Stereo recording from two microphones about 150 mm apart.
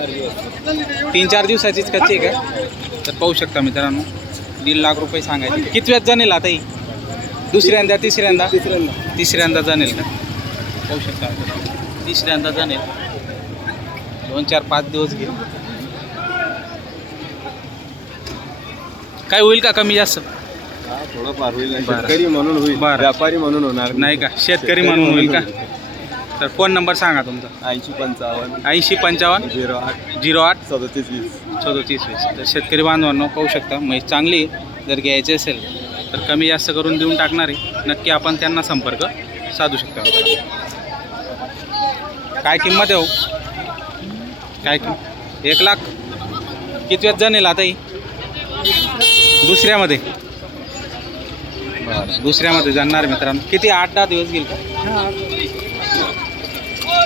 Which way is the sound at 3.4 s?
Centre (ahead or behind).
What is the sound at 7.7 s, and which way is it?
Speech, 15° left (ahead or behind).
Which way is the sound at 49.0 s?
30° left (ahead or behind).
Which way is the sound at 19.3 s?
Centre (ahead or behind).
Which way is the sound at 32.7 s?
5° right (ahead or behind).